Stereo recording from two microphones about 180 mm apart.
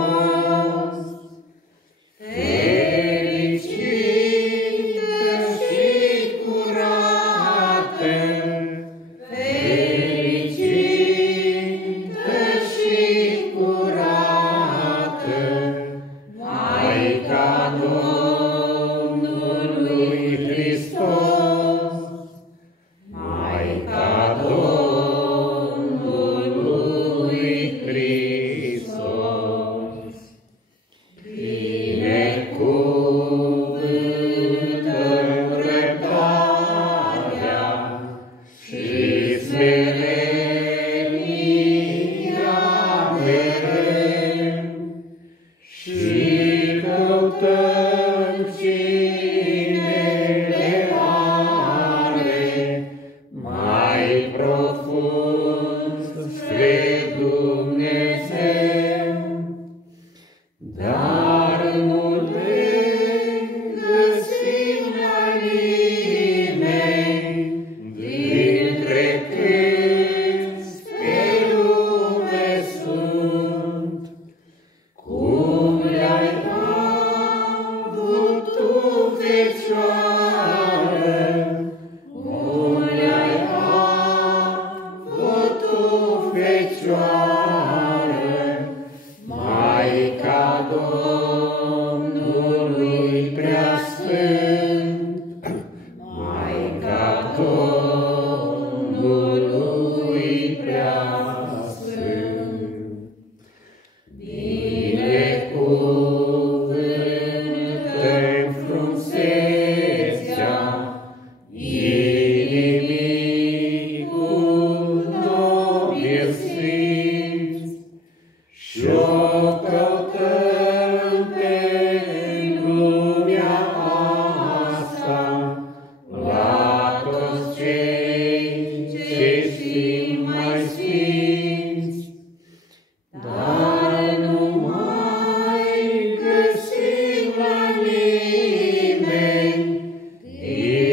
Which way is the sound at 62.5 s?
55° left (ahead or behind).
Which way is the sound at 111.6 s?
50° left (ahead or behind).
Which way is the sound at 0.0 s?
55° left (ahead or behind).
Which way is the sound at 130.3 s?
55° left (ahead or behind).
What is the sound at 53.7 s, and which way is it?
Mantra, 55° left (ahead or behind).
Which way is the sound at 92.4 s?
55° left (ahead or behind).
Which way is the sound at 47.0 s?
55° left (ahead or behind).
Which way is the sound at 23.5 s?
55° left (ahead or behind).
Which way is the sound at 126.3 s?
55° left (ahead or behind).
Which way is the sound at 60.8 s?
50° left (ahead or behind).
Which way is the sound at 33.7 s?
55° left (ahead or behind).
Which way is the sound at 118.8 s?
55° left (ahead or behind).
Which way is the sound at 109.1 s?
55° left (ahead or behind).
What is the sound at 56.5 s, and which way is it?
Mantra, 55° left (ahead or behind).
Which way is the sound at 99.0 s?
55° left (ahead or behind).